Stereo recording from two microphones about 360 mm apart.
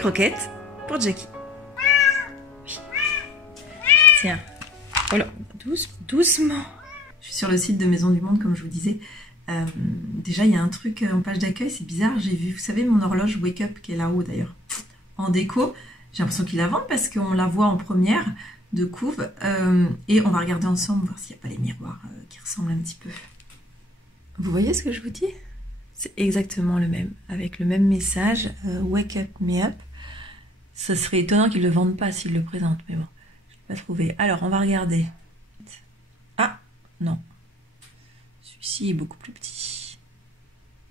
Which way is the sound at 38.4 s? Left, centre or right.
Centre.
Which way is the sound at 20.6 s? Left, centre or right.
Centre.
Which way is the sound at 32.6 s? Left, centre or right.
Right.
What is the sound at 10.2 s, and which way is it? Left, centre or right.
Speech, centre.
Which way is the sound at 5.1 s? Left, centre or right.
Centre.